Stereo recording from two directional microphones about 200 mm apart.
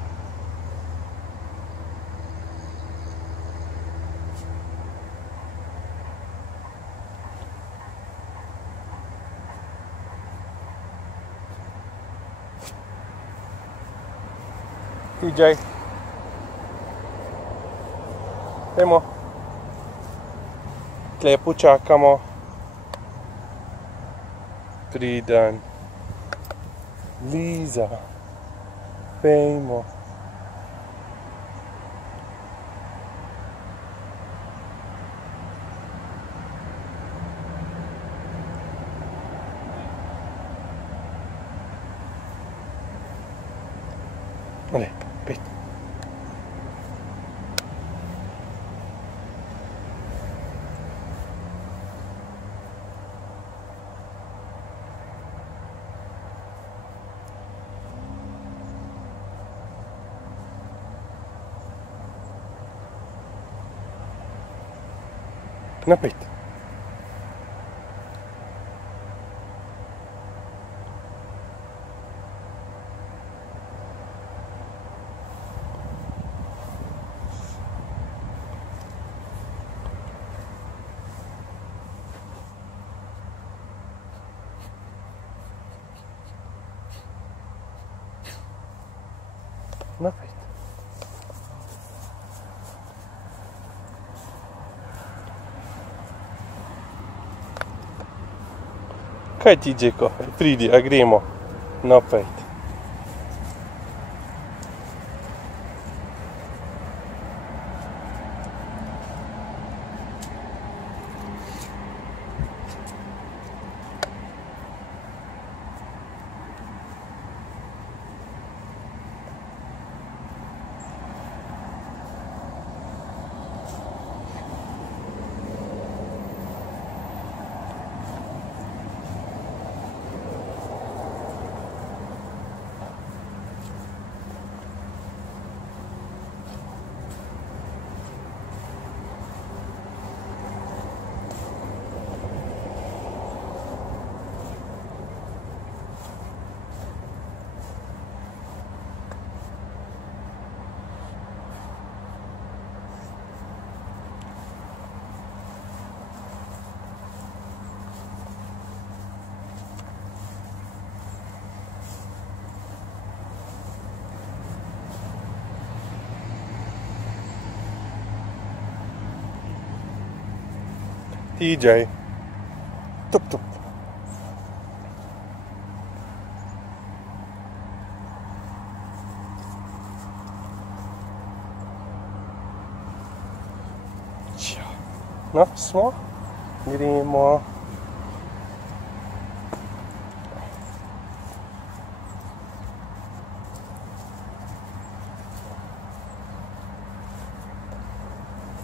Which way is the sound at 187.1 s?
5° left (ahead or behind).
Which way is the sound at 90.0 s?
5° left (ahead or behind).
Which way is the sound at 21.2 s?
5° left (ahead or behind).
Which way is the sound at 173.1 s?
20° right (ahead or behind).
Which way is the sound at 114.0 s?
15° left (ahead or behind).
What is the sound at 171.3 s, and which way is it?
Speech, 5° right (ahead or behind).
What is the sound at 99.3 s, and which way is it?
Speech, 5° left (ahead or behind).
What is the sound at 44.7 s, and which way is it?
Speech, 5° right (ahead or behind).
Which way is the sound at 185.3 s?
5° right (ahead or behind).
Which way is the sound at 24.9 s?
Centre (ahead or behind).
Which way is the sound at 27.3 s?
10° right (ahead or behind).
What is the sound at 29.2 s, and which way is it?
Speech, 10° right (ahead or behind).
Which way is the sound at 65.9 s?
10° right (ahead or behind).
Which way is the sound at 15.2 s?
5° left (ahead or behind).